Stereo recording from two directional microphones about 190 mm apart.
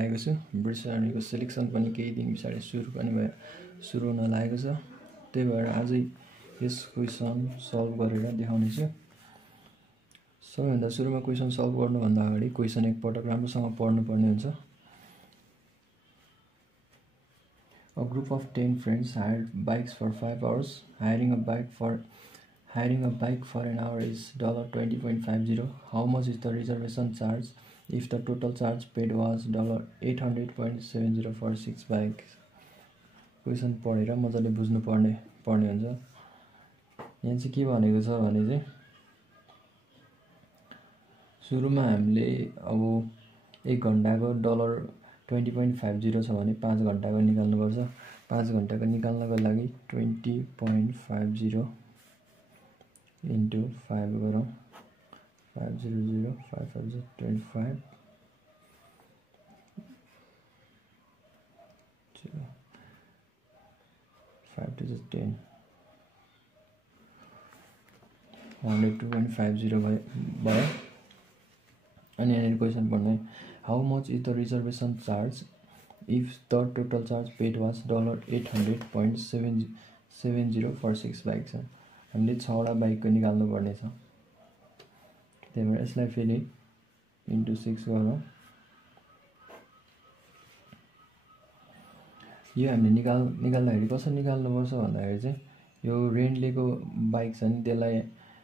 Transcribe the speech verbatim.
लागेको छु। ब्रिटिस आर्मीको सिलेक्सन पनि केही दिन पछाडि सुरु पनि भयो सुरु हुन लागेको छ। त्यही भएर आजै यस क्वेसन सल्भ गरेर देखाउने छु। सबैभन्दा सुरुमा क्वेसन सल्भ गर्नुभन्दा अगाडि क्वेसन एकपटक राम्रोसँग पढ्नुपर्ने हुन्छ। A group of ten friends hired bikes for five hours. Hiring a bike for hiring a bike for an hour is twenty point five zero. How much is the reservation charge if the total charge paid was eight hundred point seven zero for six bikes? Question पढेर मजाले बुझ्नु पर्ने पर्ने हुन्छ। यहाँ चाहिँ के भनेको छ भने चाहिँ सुरुमा हामीले अब एक घण्टाको dollar twenty point five zero छ भने पाँच घण्टाको निकाल्नुपर्छ। पाँच घण्टाको निकाल्नको लागि twenty point five zero into five गरौँ। Five zero zero five five zero twenty five five to ten hundred two point five zero भयो। अनि यहाँ क्वेसन पढ्ने how much is the reservation charge if the total charge paid was dollar eight hundred point seven seven zero for six bike छ। हामीले छवटा बाइकको निकाल्नु पर्ने छ। त्यही भएर यसलाई फेरि इन्टु सिक्स गरौँ। यो हामीले निकाल निकाल्दाखेरि कसरी निकाल्नुपर्छ भन्दाखेरि चाहिँ यो रेन्टलेको बाइक छ नि त्यसलाई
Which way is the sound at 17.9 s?
25° right (ahead or behind).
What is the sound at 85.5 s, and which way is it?
Speech, 35° right (ahead or behind).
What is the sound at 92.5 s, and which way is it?
Speech, 40° right (ahead or behind).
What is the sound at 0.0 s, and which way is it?
Speech, 50° right (ahead or behind).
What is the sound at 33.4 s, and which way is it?
Speech, 40° right (ahead or behind).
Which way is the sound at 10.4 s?
35° right (ahead or behind).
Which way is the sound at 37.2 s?
30° right (ahead or behind).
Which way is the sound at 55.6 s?
40° right (ahead or behind).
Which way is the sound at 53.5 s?
40° right (ahead or behind).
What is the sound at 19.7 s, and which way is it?
Speech, 30° right (ahead or behind).